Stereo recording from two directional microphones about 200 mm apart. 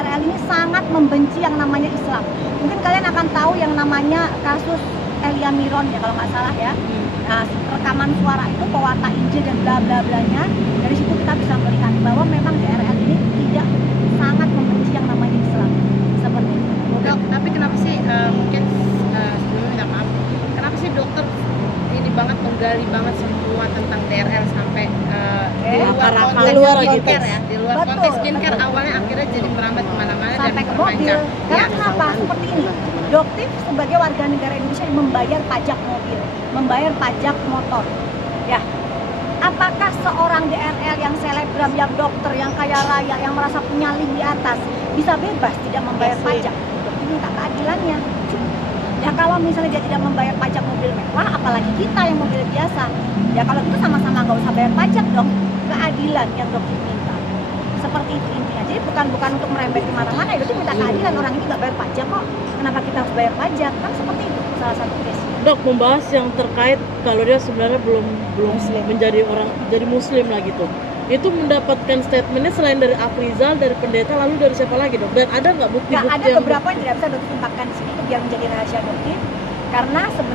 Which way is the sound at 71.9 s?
50° right (ahead or behind).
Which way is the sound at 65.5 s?
40° right (ahead or behind).